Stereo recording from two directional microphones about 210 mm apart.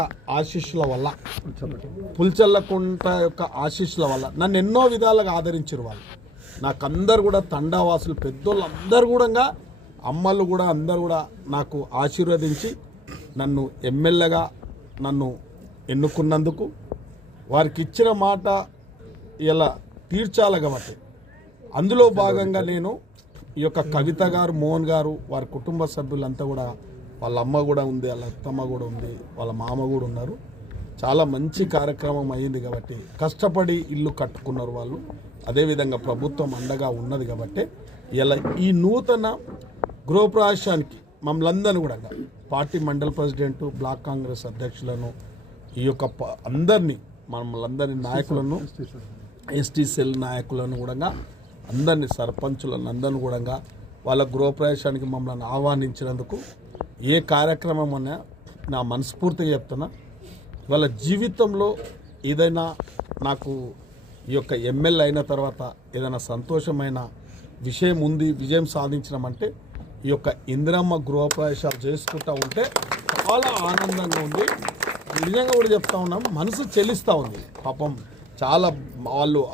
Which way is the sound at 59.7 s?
20° right (ahead or behind).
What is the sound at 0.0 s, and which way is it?
A man's voice, 30° right (ahead or behind).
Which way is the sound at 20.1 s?
25° right (ahead or behind).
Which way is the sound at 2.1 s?
25° right (ahead or behind).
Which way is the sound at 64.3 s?
25° right (ahead or behind).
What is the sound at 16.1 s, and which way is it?
A man's voice, 30° right (ahead or behind).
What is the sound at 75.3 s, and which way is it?
A man's voice, 25° right (ahead or behind).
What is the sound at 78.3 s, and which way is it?
A man's voice, 25° right (ahead or behind).